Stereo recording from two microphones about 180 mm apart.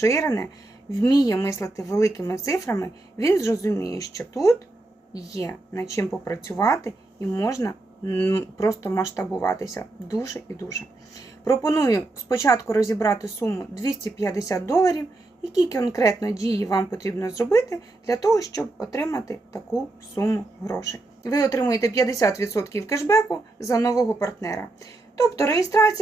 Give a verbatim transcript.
розширене, вміє мислити великими цифрами, він зрозуміє, що тут є над чим попрацювати і можна просто масштабуватися дуже і дуже. Пропоную спочатку розібрати суму двісті п'ятдесят доларів, які конкретно дії вам потрібно зробити для того, щоб отримати таку суму грошей. Ви отримуєте п'ятдесят відсотків кешбеку за нового партнера. Тобто реєстрація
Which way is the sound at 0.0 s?
15° left (ahead or behind).